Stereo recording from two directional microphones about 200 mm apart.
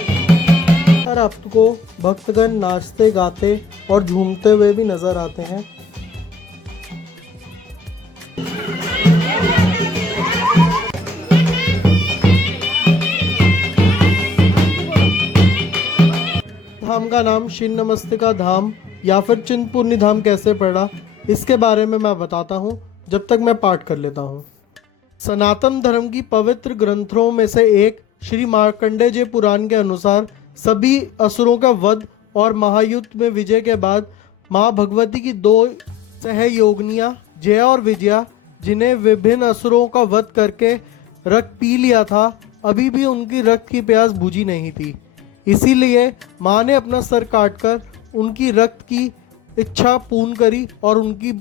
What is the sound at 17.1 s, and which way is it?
Speech, 35° left (ahead or behind).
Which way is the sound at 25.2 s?
35° left (ahead or behind).